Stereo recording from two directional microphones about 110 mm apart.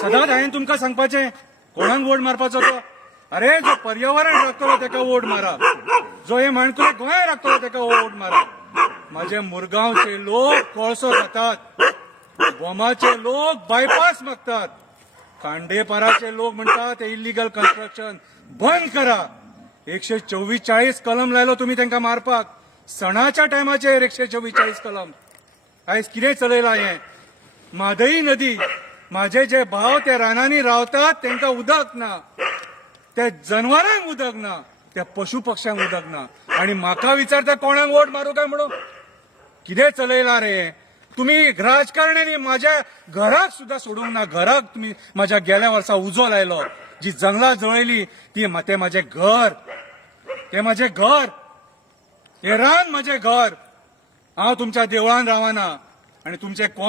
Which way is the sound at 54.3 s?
40° right (ahead or behind).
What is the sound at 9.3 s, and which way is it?
A man's voice, 40° right (ahead or behind).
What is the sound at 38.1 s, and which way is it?
A man's voice, 40° right (ahead or behind).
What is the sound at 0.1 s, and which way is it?
A man's voice, 35° right (ahead or behind).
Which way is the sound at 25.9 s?
40° right (ahead or behind).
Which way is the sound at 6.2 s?
35° right (ahead or behind).